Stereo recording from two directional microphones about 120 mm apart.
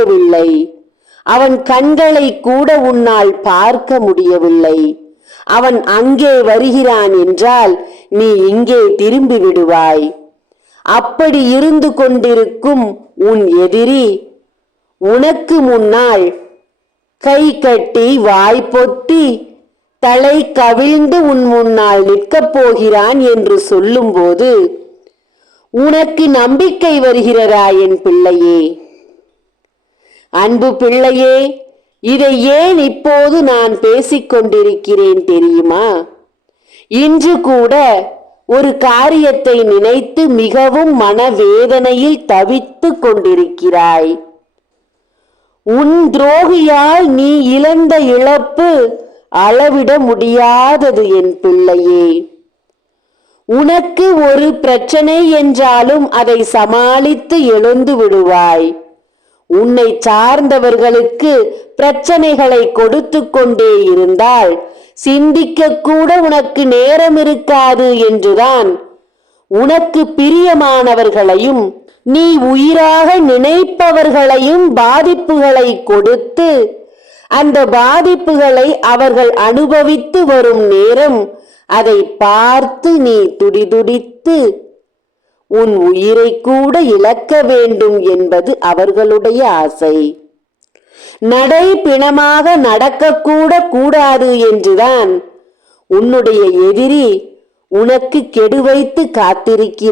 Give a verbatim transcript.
முடியவில்லை. அவன் கண்களை கூட உன்னால் பார்க்க முடியவில்லை. அவன் அங்கே வருகிறான் என்றால் நீ இங்கே திரும்பி விடுவாய். அப்படி இருந்து கொண்டிருக்கும் உன் எதிரி உனக்கு முன்னால் கை கட்டி வாய் பொத்தி தலை கவிழ்ந்து உன் முன்னால் நிற்கப் போகிறான் என்று சொல்லும்போது உனக்கு நம்பிக்கை வருகிறதா என் பிள்ளையே? அன்பு பிள்ளையே, இதை ஏன் இப்போது நான் பேசிக்கொண்டிருக்கிறேன் தெரியுமா? இன்று கூட ஒரு காரியத்தை நினைத்து மிகவும் மனவேதனையில் தவித்து கொண்டிருக்கிறாய். உன் துரோகியால் நீ இழந்த இழப்பு அளவிட முடியாதது என் பிள்ளையே. உனக்கு ஒரு பிரச்சனை என்றாலும் அதை சமாளித்து எழுந்து விடுவாய். உன்னை சார்ந்தவர்களுக்கு பிரச்சனைகளை கொடுத்து கொண்டே இருந்தால் சிந்திக்க கூட உனக்கு நேரம் இருக்காது என்றுதான் உனக்கு பிரியமானவர்களையும் நீ உயிராக நினைப்பவர்களையும் பாதிப்புகளை கொடுத்து அந்த பாதிப்புகளை அவர்கள் அனுபவித்து வரும் நேரம் அதை பார்த்து நீ துடிதுடித்து உன் உயிரை கூட இழக்க வேண்டும் என்பது அவர்களுடைய ஆசை. நடை பிணமாக நடக்கக்கூட கூடாது என்றுதான் உன்னுடைய எதிரி உனக்கு கெடு வைத்து காத்திருக்கிறார்.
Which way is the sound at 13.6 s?
30° left (ahead or behind).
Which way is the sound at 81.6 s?
30° left (ahead or behind).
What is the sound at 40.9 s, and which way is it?
Speech, 40° left (ahead or behind).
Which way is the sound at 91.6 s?
30° left (ahead or behind).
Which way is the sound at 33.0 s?
25° left (ahead or behind).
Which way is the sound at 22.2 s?
25° left (ahead or behind).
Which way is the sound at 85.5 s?
15° left (ahead or behind).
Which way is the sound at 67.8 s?
45° left (ahead or behind).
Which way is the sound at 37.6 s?
40° left (ahead or behind).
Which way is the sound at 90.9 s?
25° left (ahead or behind).